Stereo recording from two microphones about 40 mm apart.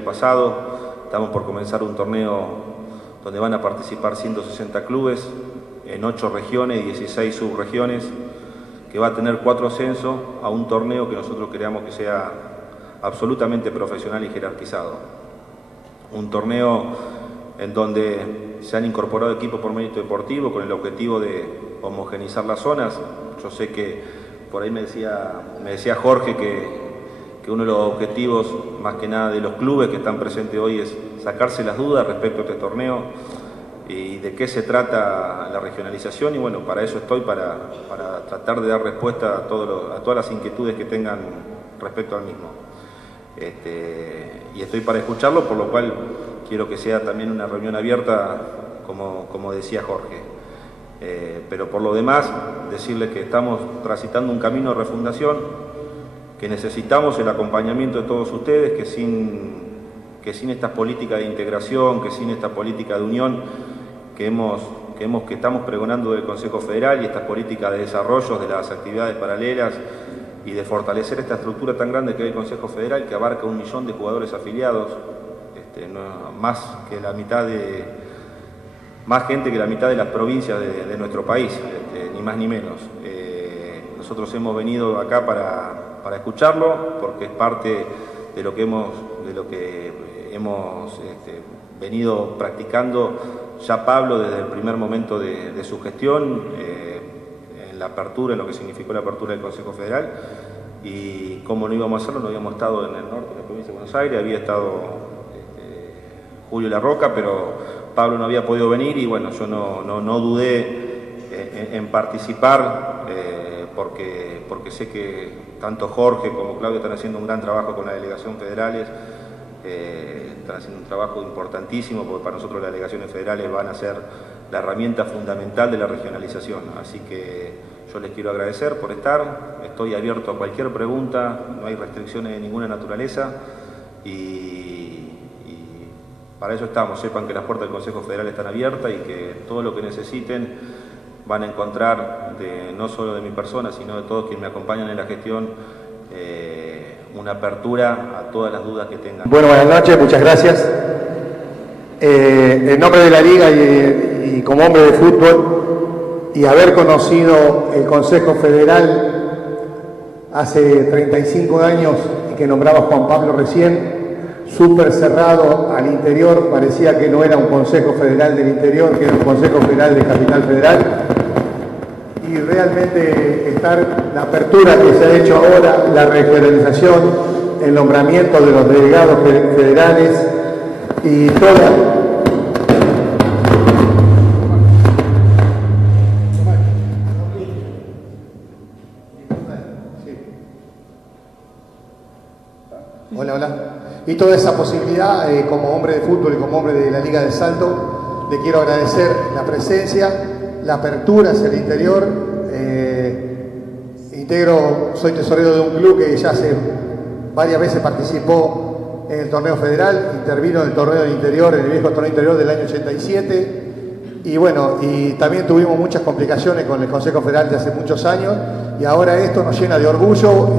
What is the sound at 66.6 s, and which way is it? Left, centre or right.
A man's voice, centre.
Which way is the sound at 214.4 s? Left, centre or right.
Centre.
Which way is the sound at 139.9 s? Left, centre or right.
Centre.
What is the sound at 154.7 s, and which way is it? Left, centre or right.
A man's voice, centre.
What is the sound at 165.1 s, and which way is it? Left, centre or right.
A man's voice, centre.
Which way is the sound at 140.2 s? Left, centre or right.
Centre.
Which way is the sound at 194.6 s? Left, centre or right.
Centre.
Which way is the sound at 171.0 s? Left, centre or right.
Centre.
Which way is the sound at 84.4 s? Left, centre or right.
Centre.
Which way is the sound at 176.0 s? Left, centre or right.
Centre.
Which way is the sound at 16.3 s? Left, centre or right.
Centre.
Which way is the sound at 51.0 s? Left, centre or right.
Centre.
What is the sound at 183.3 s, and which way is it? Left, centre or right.
Music, centre.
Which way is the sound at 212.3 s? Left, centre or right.
Centre.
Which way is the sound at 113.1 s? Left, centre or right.
Centre.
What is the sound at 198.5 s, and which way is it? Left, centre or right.
A man's voice, centre.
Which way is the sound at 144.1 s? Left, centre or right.
Centre.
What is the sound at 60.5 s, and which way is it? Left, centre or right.
A man's voice, centre.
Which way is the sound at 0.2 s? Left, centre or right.
Centre.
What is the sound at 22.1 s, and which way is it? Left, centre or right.
A man's voice, centre.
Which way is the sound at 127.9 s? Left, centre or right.
Centre.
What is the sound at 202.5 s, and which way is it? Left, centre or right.
Mantra, centre.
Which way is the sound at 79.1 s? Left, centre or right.
Centre.